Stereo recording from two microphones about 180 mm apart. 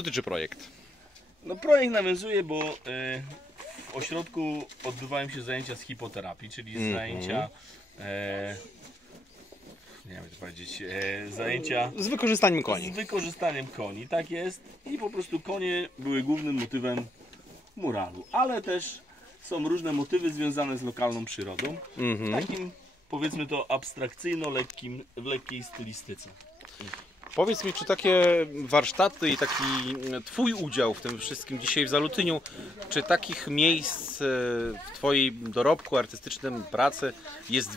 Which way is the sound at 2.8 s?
Centre (ahead or behind).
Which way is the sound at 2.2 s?
10° right (ahead or behind).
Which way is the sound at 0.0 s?
Centre (ahead or behind).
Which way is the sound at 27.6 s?
5° left (ahead or behind).